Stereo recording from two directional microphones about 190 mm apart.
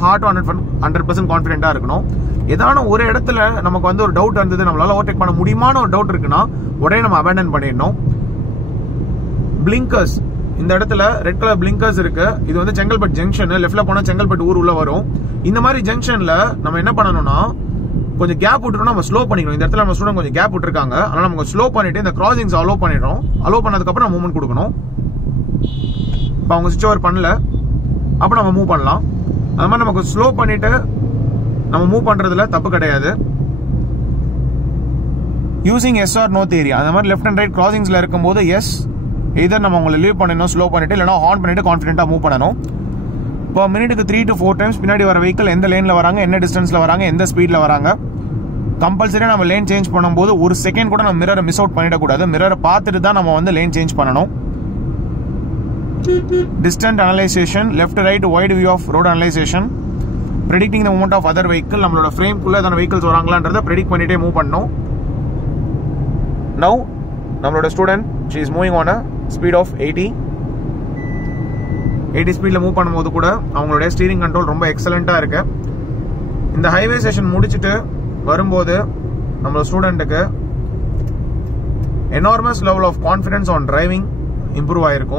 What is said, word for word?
Heart hundred hundred percent கான்ஃபிடென்ட்டா இருக்கணும். ஏதான ஒரு இடத்துல நமக்கு வந்து ஒரு டவுட் வந்தது, நம்மளால ஓவர்டேக் பண்ண முடியுமான ஒரு டவுட் இருக்குன்னா உடனே நம்ம அபேண்டன் பண்ணிடணும். பிளிங்கர்ஸ், இந்த இடத்துல ரெட் கலர் பிளிங்கர்ஸ் இருக்கு. இது வந்து செங்கல்பட்டு ஜங்ஷன். லெஃப்ட்ல போனா செங்கல்பட்டு ஊர் உள்ள வரும். இந்த மாதிரி ஜங்ஷன்ல நம்ம என்ன பண்ணணும்னா கொஞ்சம் கேப் விட்டுறோம், நம்ம ஸ்லோ பண்ணிக்கணும். இந்த இடத்துல நம்ம ஸ்டூடெண்ட் கொஞ்சம் கேப் விட்டுருக்காங்க, அதனால நம்ம ஸ்லோ பண்ணிட்டு இந்த கிராசிங்ஸ் அலோ பண்ணிடுறோம். அலோ பண்ணதுக்கு அப்புறம் மூவ்மெண்ட் கொடுக்கணும். இப்போ அவங்க ஸ்விட்ச் ஓவர் பண்ணல, அப்ப நம்ம மூவ் பண்ணலாம். அது மாதிரி நமக்கு ஸ்லோ பண்ணிட்டு நம்ம மூவ் பண்றதுல தப்பு கிடையாது. Using S R no theory, அந்த மாதிரி லெஃப்ட் அண்ட் ரைட் கிராசிங்ஸ்ல இருக்கும்போது எஸ் எதர் நம்ம உங்களை லீவ் பண்ணணும், ஸ்லோ பண்ணிட்டு இல்லைனா ஹார்ன் பண்ணிட்டு கான்ஃபிடென்ட்டா மூவ் பண்ணணும். இப்போ மினிட்டுக்கு த்ரீ டு ஃபோர் டைம்ஸ் பின்னாடி வர வெஹிக்கிள் எந்த லேன்ல வராங்க, என்ன டிஸ்டன்ஸ்ல வராங்க, எந்த ஸ்பீட்ல வராங்க. கம்பல்சரியா நம்ம லேன் சேஞ்ச் பண்ணும்போது ஒரு செகண்ட் கூட நம்ம மிரரை மிஸ் அவுட் பண்ணிடக்கூடாது. மிரரை பார்த்துட்டு தான் நம்ம வந்து லேன் சேஞ்ச் பண்ணணும். Distant analysation, left right white view of road analysation, predicting the movement of other vehicle. நம்மளோட ஃப்ரேம்குள்ள எத்தனை வெஹிக்கிள்ஸ் வராங்களான்றதை ப்ரெடிக்ட் பண்ணிட்டே மூவ் பண்ணணும். நவ் நம்மளோட student she is moving on a speed of eighty eighty ஸ்பீட்ல move பண்ணும்போது கூட அவங்களுடைய ஸ்டீரிங் கண்ட்ரோல் ரொம்ப எக்ஸலண்டா இருக்கு. இந்த ஹைவே செஷன் முடிச்சுட்டு வரும்போது நம்ம ஸ்டூடெண்ட்டுக்கு enormous level of confidence on driving improve ஆயிருக்கும்.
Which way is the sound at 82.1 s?
15° left (ahead or behind).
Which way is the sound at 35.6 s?
60° right (ahead or behind).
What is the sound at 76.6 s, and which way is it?
A man's voice, 15° left (ahead or behind).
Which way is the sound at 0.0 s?
10° right (ahead or behind).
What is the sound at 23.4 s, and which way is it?
Speech, 5° right (ahead or behind).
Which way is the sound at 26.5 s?
10° right (ahead or behind).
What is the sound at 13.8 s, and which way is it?
Speech, 10° right (ahead or behind).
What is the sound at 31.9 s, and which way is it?
Speech, 10° right (ahead or behind).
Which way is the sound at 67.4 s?
5° right (ahead or behind).